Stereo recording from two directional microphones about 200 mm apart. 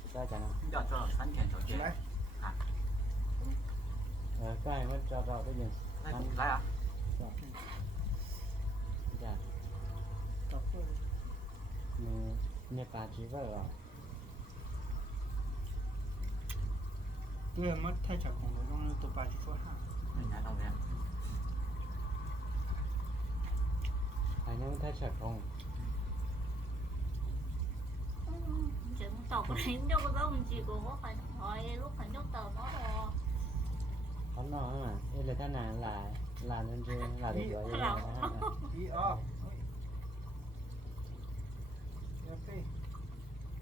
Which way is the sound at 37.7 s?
5° right (ahead or behind).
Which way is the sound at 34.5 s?
25° right (ahead or behind).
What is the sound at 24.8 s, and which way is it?
Speech, 20° right (ahead or behind).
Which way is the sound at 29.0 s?
5° right (ahead or behind).